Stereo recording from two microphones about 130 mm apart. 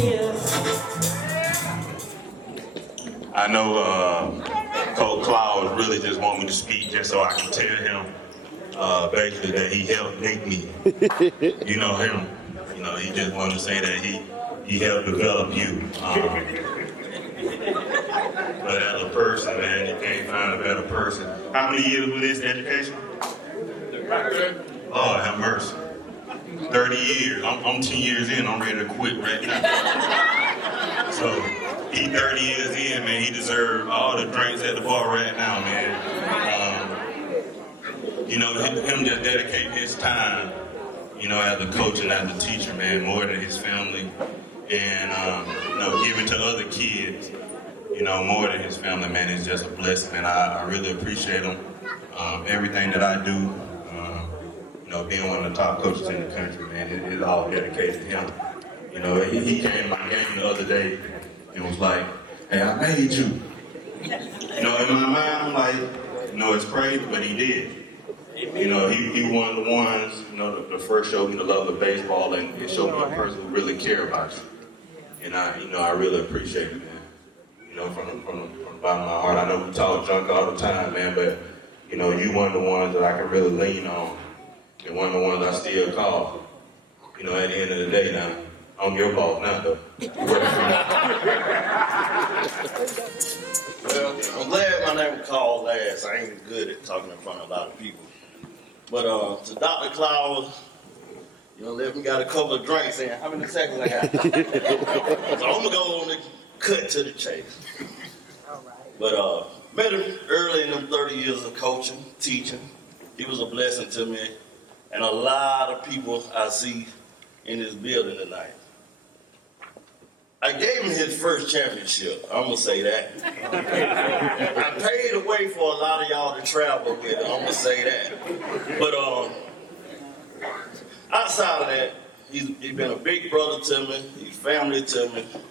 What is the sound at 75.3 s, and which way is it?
A man's voice, 35° left (ahead or behind).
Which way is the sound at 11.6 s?
10° right (ahead or behind).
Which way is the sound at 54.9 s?
25° left (ahead or behind).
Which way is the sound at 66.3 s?
35° left (ahead or behind).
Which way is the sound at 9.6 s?
20° right (ahead or behind).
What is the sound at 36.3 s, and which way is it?
Chatter, 15° left (ahead or behind).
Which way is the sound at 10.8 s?
Centre (ahead or behind).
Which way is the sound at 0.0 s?
Centre (ahead or behind).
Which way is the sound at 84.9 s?
35° left (ahead or behind).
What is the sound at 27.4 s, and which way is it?
A man's voice, centre (ahead or behind).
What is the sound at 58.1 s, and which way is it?
A man's voice, 35° left (ahead or behind).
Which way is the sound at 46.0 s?
15° left (ahead or behind).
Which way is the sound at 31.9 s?
Centre (ahead or behind).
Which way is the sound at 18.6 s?
15° left (ahead or behind).